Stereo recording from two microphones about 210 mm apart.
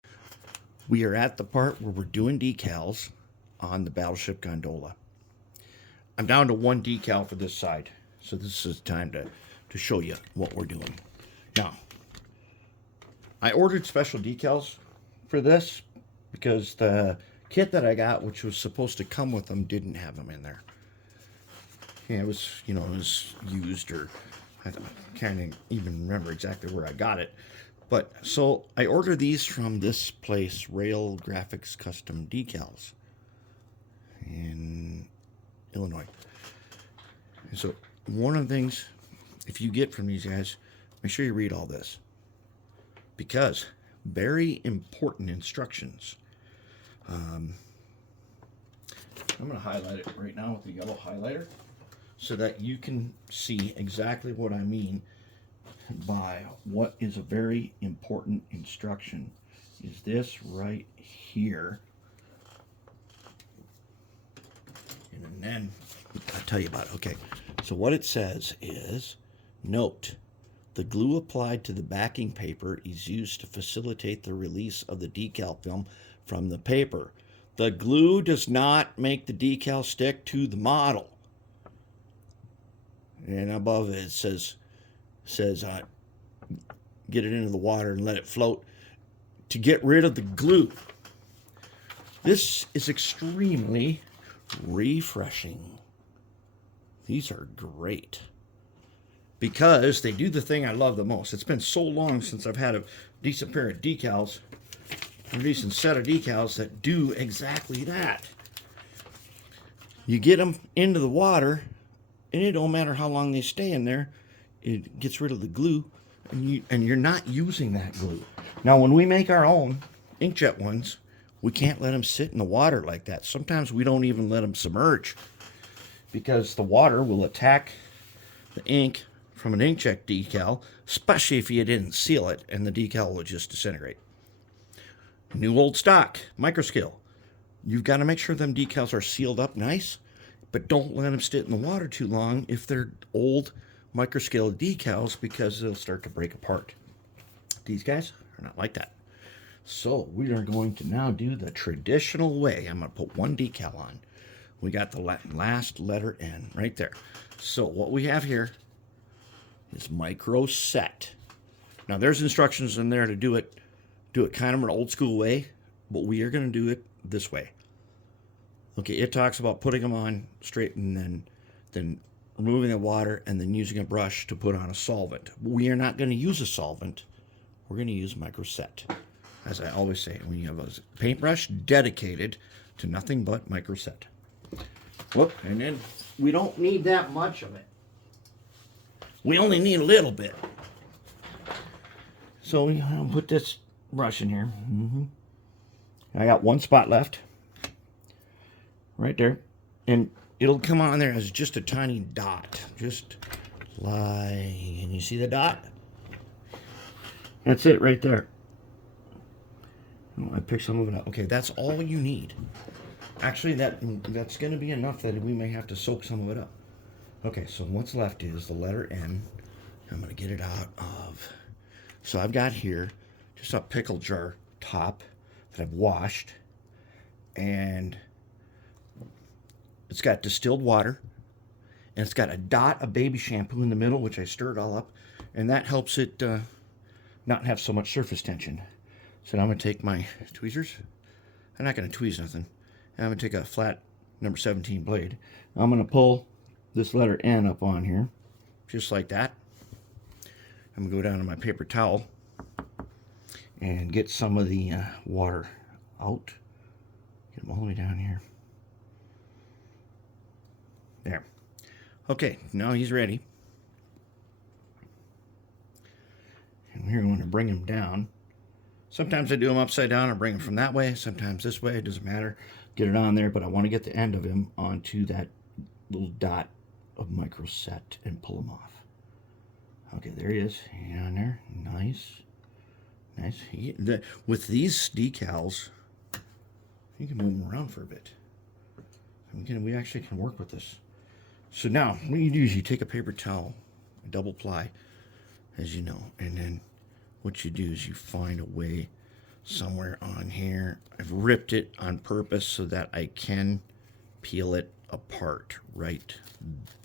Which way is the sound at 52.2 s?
60° left (ahead or behind).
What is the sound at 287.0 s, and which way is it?
Speech, 60° left (ahead or behind).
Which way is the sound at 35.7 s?
40° left (ahead or behind).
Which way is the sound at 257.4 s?
50° left (ahead or behind).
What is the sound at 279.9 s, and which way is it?
Speech, 50° left (ahead or behind).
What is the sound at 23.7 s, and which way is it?
Speech, 50° left (ahead or behind).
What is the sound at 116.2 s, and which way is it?
Speech, 55° left (ahead or behind).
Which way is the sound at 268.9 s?
55° left (ahead or behind).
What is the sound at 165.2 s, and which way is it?
Speech, 45° left (ahead or behind).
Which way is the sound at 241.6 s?
60° left (ahead or behind).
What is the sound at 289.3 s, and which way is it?
Speech, 60° left (ahead or behind).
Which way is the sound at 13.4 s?
55° left (ahead or behind).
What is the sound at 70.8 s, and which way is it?
Speech, 30° left (ahead or behind).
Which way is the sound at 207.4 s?
30° left (ahead or behind).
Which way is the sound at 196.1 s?
40° left (ahead or behind).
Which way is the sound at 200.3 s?
50° left (ahead or behind).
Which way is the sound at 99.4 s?
45° left (ahead or behind).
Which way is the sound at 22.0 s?
60° left (ahead or behind).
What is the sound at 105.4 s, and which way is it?
Speech, 60° left (ahead or behind).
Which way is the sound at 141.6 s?
60° left (ahead or behind).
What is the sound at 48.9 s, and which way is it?
Shuffling cards, 60° left (ahead or behind).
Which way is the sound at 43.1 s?
60° left (ahead or behind).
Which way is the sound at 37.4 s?
60° left (ahead or behind).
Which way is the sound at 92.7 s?
55° left (ahead or behind).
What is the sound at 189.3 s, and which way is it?
Speech, 50° left (ahead or behind).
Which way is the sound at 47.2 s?
60° left (ahead or behind).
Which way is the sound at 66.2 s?
50° left (ahead or behind).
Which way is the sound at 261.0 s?
55° left (ahead or behind).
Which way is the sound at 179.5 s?
60° left (ahead or behind).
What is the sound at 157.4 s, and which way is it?
Speech, 60° left (ahead or behind).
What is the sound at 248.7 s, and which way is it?
Speech, 60° left (ahead or behind).